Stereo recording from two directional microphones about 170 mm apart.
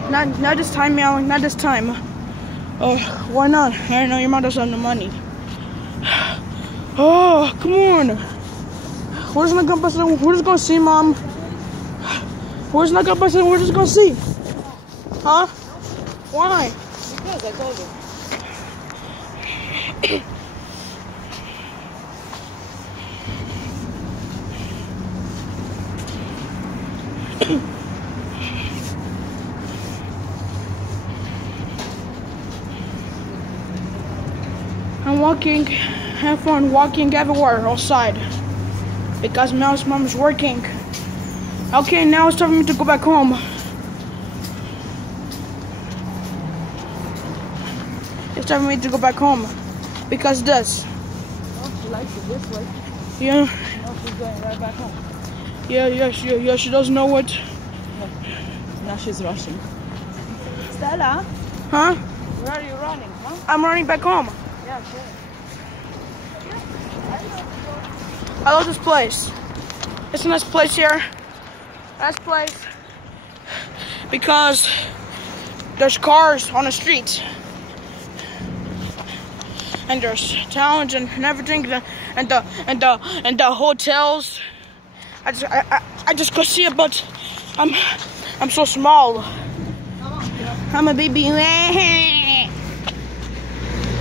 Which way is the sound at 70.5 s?
20° right (ahead or behind).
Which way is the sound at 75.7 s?
20° right (ahead or behind).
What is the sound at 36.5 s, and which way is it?
Speech, 25° right (ahead or behind).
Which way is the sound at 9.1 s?
25° right (ahead or behind).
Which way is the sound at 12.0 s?
30° right (ahead or behind).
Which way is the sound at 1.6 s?
25° right (ahead or behind).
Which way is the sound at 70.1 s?
25° right (ahead or behind).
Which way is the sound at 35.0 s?
25° right (ahead or behind).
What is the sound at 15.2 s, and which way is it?
Speech, 20° right (ahead or behind).